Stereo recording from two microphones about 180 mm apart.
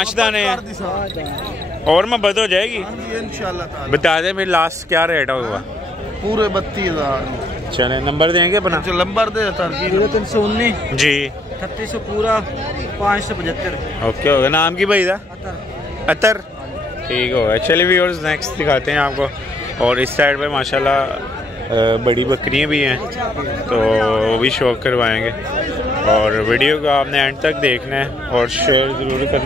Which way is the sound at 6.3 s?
25° right (ahead or behind).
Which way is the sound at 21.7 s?
25° right (ahead or behind).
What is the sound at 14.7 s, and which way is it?
Speech, 5° right (ahead or behind).